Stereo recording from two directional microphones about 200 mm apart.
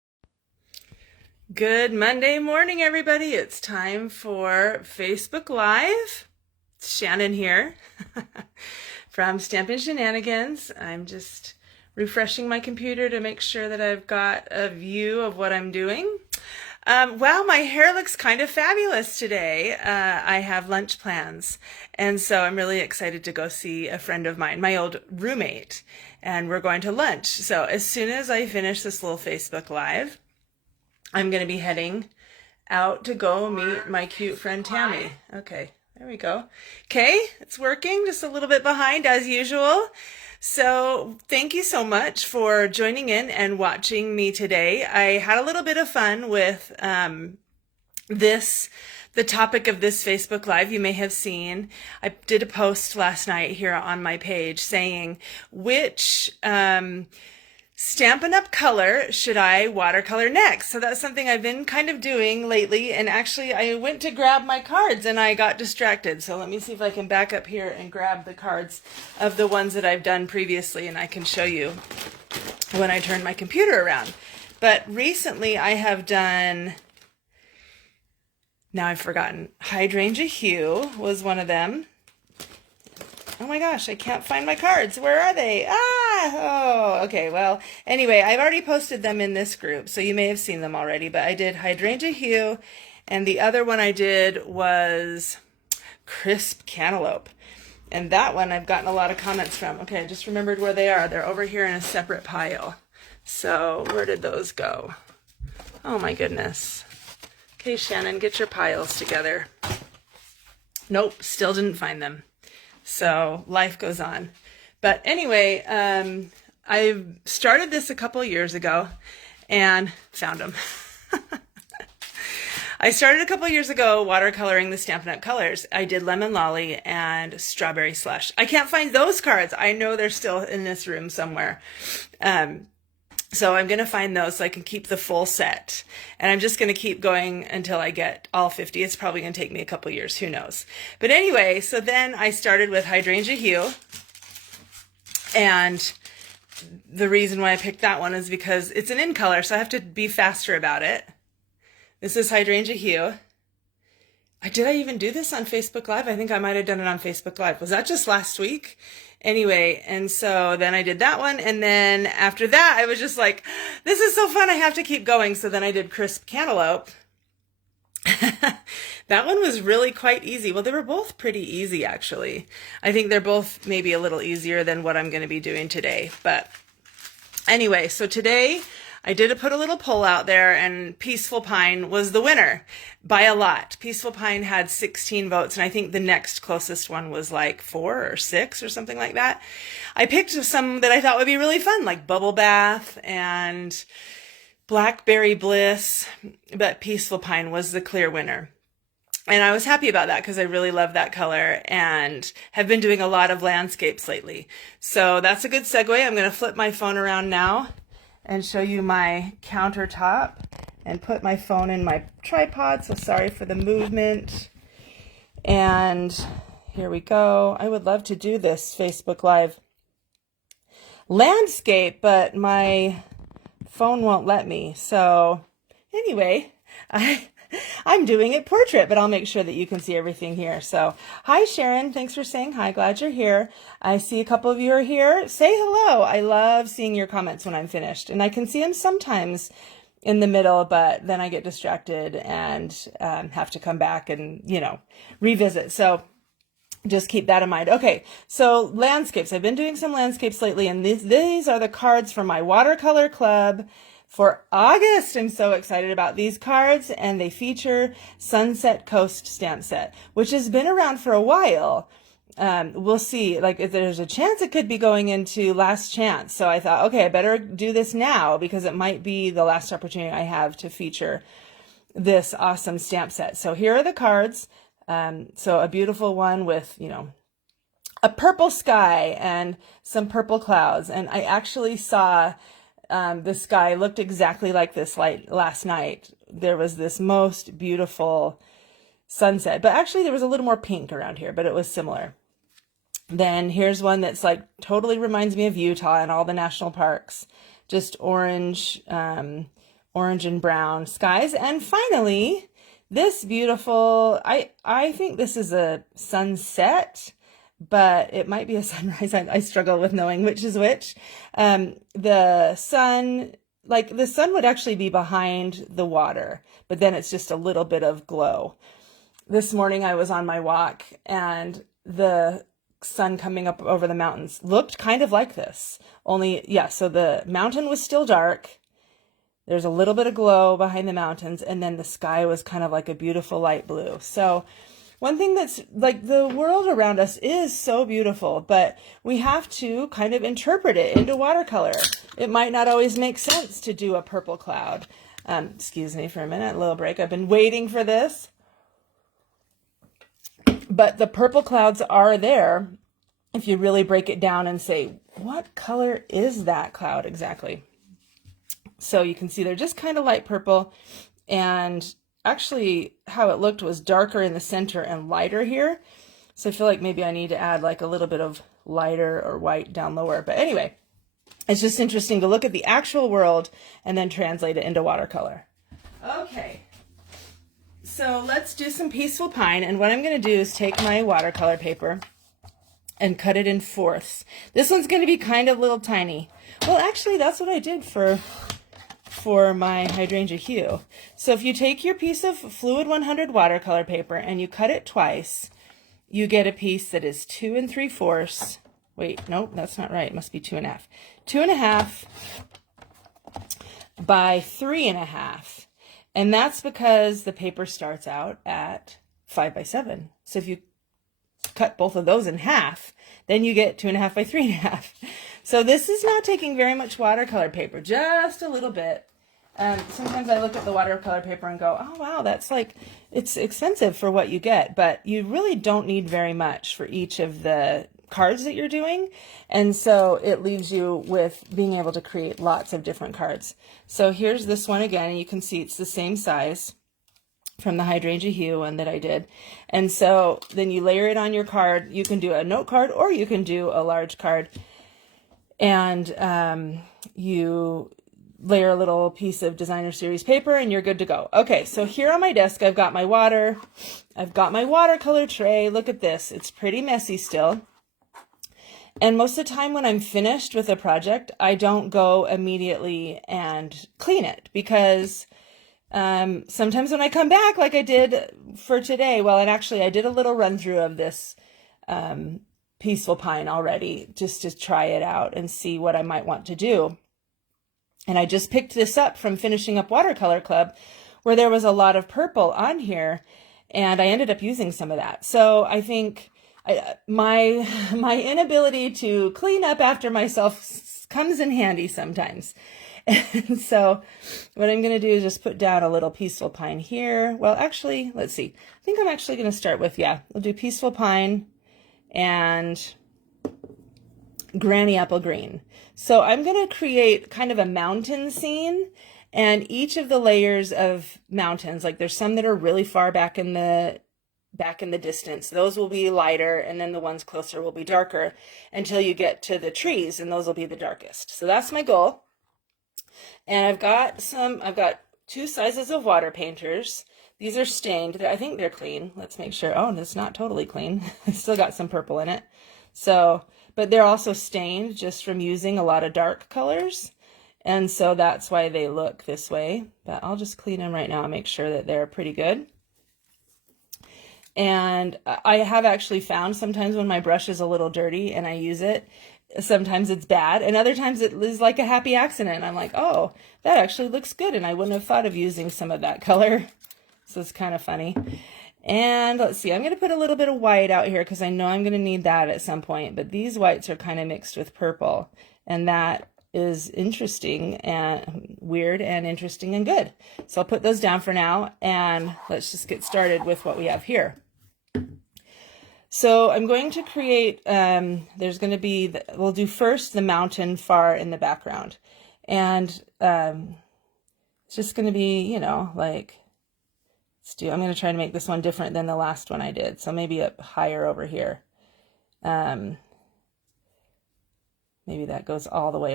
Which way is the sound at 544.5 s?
35° right (ahead or behind).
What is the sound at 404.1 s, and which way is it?
Speech, 40° right (ahead or behind).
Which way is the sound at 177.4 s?
Centre (ahead or behind).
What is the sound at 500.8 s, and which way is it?
Speech, 25° right (ahead or behind).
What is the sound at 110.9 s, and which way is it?
A woman's voice, centre (ahead or behind).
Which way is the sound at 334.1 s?
30° right (ahead or behind).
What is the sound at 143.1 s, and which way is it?
Speech, centre (ahead or behind).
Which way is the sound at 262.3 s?
30° right (ahead or behind).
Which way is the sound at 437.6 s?
45° right (ahead or behind).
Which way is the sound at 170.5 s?
15° right (ahead or behind).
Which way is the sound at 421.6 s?
30° right (ahead or behind).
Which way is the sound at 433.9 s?
45° right (ahead or behind).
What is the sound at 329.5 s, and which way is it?
Speech, 30° right (ahead or behind).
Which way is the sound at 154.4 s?
15° right (ahead or behind).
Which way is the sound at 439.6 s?
30° right (ahead or behind).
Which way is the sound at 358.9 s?
45° right (ahead or behind).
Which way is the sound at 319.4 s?
25° right (ahead or behind).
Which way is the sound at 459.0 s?
30° right (ahead or behind).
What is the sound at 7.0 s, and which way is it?
Speech, 5° left (ahead or behind).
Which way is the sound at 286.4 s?
30° right (ahead or behind).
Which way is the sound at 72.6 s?
Centre (ahead or behind).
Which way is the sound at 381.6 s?
40° right (ahead or behind).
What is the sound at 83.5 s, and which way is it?
A woman's voice, 10° right (ahead or behind).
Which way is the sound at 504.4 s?
25° right (ahead or behind).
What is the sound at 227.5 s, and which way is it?
Speech, 30° right (ahead or behind).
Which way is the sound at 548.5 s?
40° right (ahead or behind).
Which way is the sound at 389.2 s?
35° right (ahead or behind).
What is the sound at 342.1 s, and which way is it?
Speech, 25° right (ahead or behind).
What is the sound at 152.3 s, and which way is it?
A woman's voice, 15° right (ahead or behind).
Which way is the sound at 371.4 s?
25° right (ahead or behind).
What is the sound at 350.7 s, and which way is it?
Speech, 25° right (ahead or behind).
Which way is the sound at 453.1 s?
30° right (ahead or behind).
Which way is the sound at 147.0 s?
Centre (ahead or behind).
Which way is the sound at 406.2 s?
40° right (ahead or behind).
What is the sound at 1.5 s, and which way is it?
Speech, centre (ahead or behind).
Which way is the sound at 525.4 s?
35° right (ahead or behind).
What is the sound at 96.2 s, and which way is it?
A woman's voice, 10° right (ahead or behind).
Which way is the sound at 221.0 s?
30° right (ahead or behind).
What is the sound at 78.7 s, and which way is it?
Speech, 5° left (ahead or behind).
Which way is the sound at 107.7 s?
Centre (ahead or behind).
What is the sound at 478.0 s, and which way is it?
Speech, 30° right (ahead or behind).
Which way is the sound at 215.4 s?
25° right (ahead or behind).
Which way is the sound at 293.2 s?
30° right (ahead or behind).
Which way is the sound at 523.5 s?
40° right (ahead or behind).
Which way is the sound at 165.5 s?
10° right (ahead or behind).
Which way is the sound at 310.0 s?
30° right (ahead or behind).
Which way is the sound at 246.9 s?
30° right (ahead or behind).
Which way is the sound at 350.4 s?
30° right (ahead or behind).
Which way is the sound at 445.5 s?
35° right (ahead or behind).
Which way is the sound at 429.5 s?
20° right (ahead or behind).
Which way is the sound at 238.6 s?
25° right (ahead or behind).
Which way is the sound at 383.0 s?
45° right (ahead or behind).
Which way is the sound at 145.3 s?
Centre (ahead or behind).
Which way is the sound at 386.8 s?
30° right (ahead or behind).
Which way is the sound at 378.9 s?
40° right (ahead or behind).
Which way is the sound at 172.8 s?
Centre (ahead or behind).